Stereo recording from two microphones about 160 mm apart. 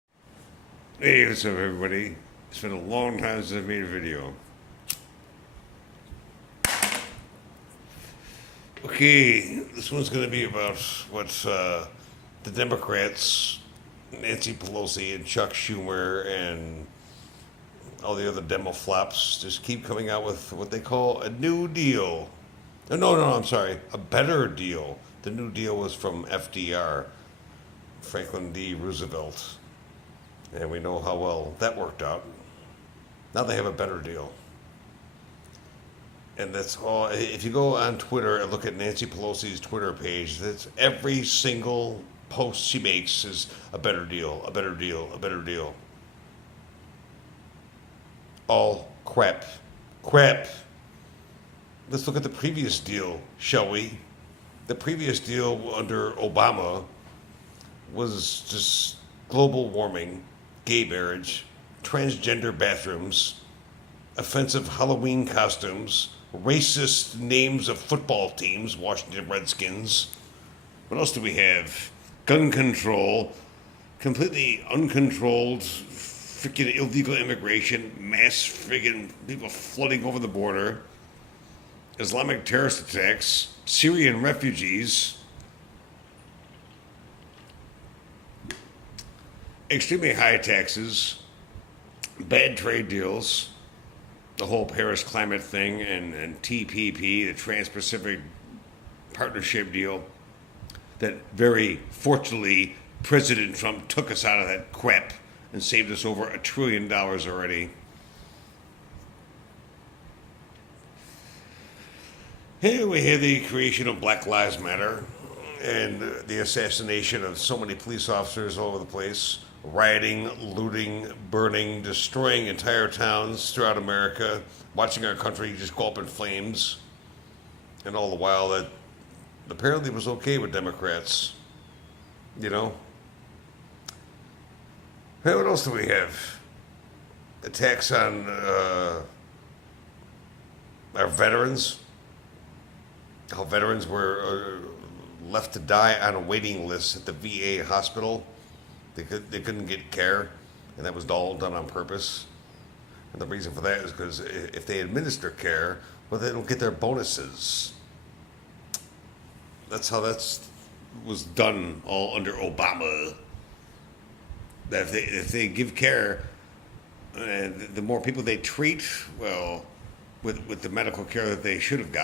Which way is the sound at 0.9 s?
20° left (ahead or behind).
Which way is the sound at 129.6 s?
65° left (ahead or behind).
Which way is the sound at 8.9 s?
20° left (ahead or behind).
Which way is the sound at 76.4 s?
25° left (ahead or behind).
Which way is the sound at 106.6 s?
20° left (ahead or behind).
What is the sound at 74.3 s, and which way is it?
Speech, 25° left (ahead or behind).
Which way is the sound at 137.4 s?
60° left (ahead or behind).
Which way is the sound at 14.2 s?
15° left (ahead or behind).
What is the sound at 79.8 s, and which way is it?
Speech, 65° left (ahead or behind).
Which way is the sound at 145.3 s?
65° left (ahead or behind).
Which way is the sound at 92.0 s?
15° left (ahead or behind).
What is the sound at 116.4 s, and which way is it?
Speech, 60° left (ahead or behind).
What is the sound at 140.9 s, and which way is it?
Speech, 70° left (ahead or behind).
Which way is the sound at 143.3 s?
65° left (ahead or behind).